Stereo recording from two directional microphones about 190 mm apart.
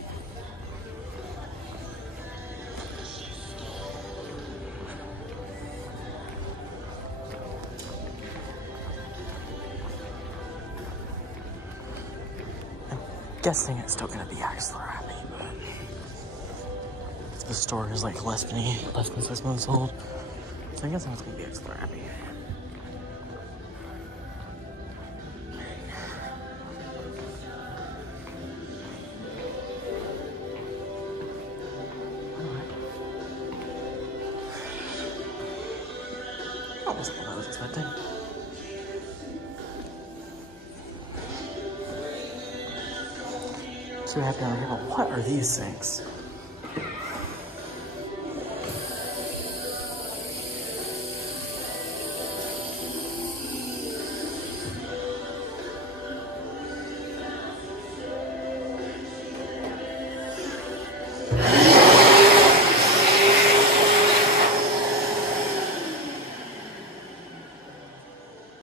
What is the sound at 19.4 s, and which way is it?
Speech, 5° right (ahead or behind).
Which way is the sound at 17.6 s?
5° right (ahead or behind).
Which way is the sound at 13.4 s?
15° right (ahead or behind).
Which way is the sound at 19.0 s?
25° right (ahead or behind).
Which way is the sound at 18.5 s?
15° right (ahead or behind).